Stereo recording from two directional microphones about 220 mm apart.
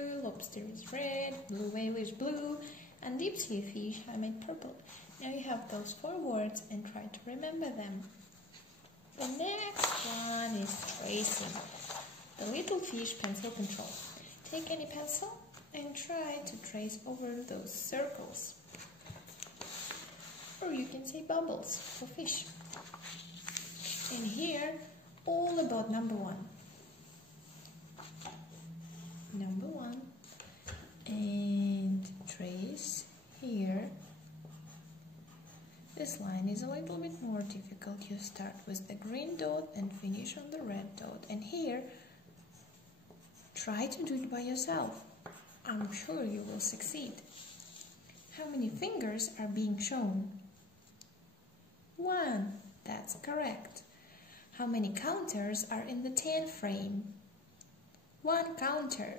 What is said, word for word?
lobster is red, blue whale is blue, and deep sea fish I made purple. Now you have those four words and try to remember them. The next one is tracing. The little fish pencil control. Take any pencil and try to trace over those circles. Or you can say bubbles for fish. And here, all about number one. Number one. And trace here. This line is a little bit more difficult. You start with the green dot and finish on the red dot. And here, try to do it by yourself. I'm sure you will succeed. How many fingers are being shown? One. That's correct. How many counters are in the ten frame? One counter.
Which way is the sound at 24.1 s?
35° left (ahead or behind).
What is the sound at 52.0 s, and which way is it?
A woman's voice, 45° left (ahead or behind).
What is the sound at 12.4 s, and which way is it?
Music, 35° left (ahead or behind).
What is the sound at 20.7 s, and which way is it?
A woman's voice, 35° left (ahead or behind).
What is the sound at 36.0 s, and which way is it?
A woman's voice, 45° left (ahead or behind).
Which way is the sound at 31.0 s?
50° left (ahead or behind).